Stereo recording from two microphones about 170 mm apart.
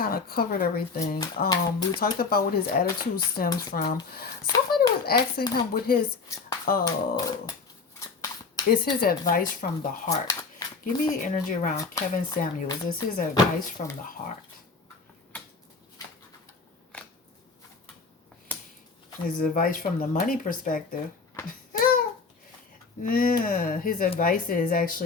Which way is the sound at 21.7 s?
55° left (ahead or behind).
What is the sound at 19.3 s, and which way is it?
Speech, 55° left (ahead or behind).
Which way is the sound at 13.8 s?
40° left (ahead or behind).